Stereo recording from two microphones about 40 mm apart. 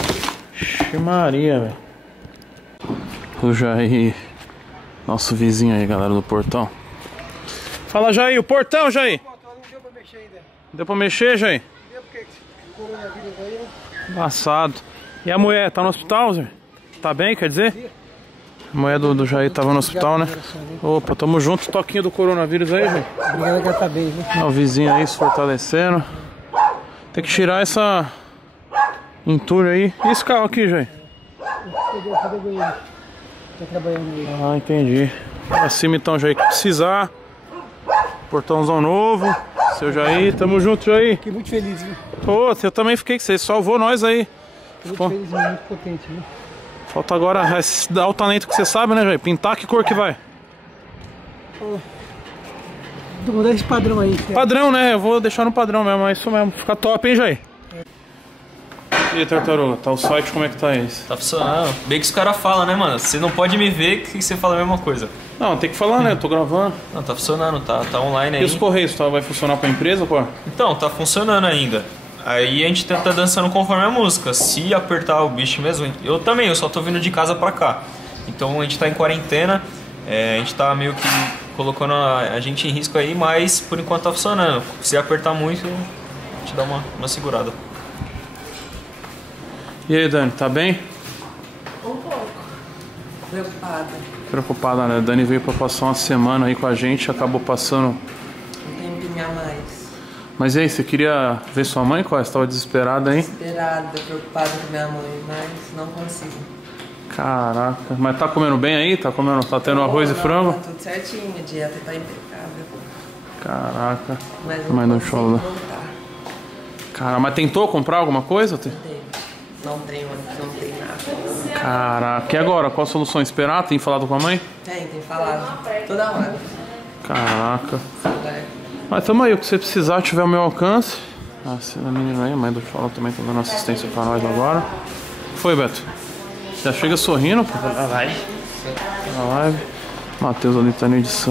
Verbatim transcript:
Ixi Maria, velho. O Jair, nosso vizinho aí, galera do portão. Fala, Jair, o portão, Jair. Não deu pra mexer ainda. Deu pra mexer, Jair? Não deu porque coronavírus aí, né? Embaçado. E a mulher, tá no hospital, Zé? Tá bem, quer dizer? A mulher do, do Jair tava no hospital, né? Opa, tamo junto. Toquinho do coronavírus aí, Jair. Obrigado que ela tá bem, né? O vizinho aí se fortalecendo. Tem que tirar essa entulho aí. E esse carro aqui, Jair? Tá trabalhando aí. Ah, entendi. Pra cima então, Jair, que precisar. Portãozão novo. Seu Jair, tamo junto, Jair. Fiquei muito feliz, viu? Pô, eu também fiquei que você salvou nós aí. Fiquei muito feliz, muito potente, viu? Falta agora dar o talento que você sabe, né, Jair? Pintar, que cor que vai? Oh, vou mudar esse padrão aí. Cara. Padrão, né? Eu vou deixar no padrão mesmo, é isso mesmo. Fica top, hein, Jair? É. E aí, Tartaruga, tá o site, como é que tá isso? Tá funcionando. Bem que os caras falam, né, mano? Você não pode me ver que você fala a mesma coisa. Não, tem que falar, né? Eu tô gravando. Não, tá funcionando, tá, tá online aí. E os Correios, tá? Vai funcionar pra empresa, pô? Então, tá funcionando ainda. Aí a gente tá dançando conforme a música. Se apertar o bicho mesmo, eu também, eu só tô vindo de casa pra cá. Então a gente tá em quarentena, é, a gente tá meio que colocando a, a gente em risco aí, mas por enquanto tá funcionando. Se apertar muito, a gente dá uma, uma segurada. E aí, Dani, tá bem? Um pouco. Preocupada. Preocupada, né? A Dani veio pra passar uma semana aí com a gente, acabou passando... Um tempinho a mais. Mas e aí, você queria ver sua mãe, qual? Você tava desesperada, hein? Desesperada, preocupada com minha mãe, mas não consigo. Caraca, mas tá comendo bem aí? Tá comendo, tá tendo arroz não, e frango? Tá tudo certinho, a dieta tá impecável. Caraca, mas não, mas não chora. Cara, mas tentou comprar alguma coisa? Não tem. Não tem, não tem nada. Caraca, e agora? Qual a solução? Esperar? Tem falado com a mãe? Tem, tem falado. Toda hora. Caraca. Mas tamo aí, o que você precisar, tiver ao meu alcance. Ah, a menina aí, a mãe do Chola também tá dando assistência pra nós agora. O que foi, Beto? Já chega sorrindo, pô. Vai. Na live. Matheus ali tá na edição.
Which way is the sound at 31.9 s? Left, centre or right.
Centre.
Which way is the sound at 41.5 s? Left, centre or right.
Centre.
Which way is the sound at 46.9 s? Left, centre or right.
Centre.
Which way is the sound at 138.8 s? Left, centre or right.
Centre.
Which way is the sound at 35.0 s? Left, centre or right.
Left.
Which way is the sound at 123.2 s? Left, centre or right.
Centre.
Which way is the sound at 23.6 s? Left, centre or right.
Right.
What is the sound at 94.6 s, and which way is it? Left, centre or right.
Speech, centre.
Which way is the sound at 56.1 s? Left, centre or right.
Left.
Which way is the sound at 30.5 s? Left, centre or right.
Left.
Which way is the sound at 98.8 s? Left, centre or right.
Centre.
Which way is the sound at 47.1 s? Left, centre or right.
Centre.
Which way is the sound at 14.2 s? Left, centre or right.
Left.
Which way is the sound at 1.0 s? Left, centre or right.
Left.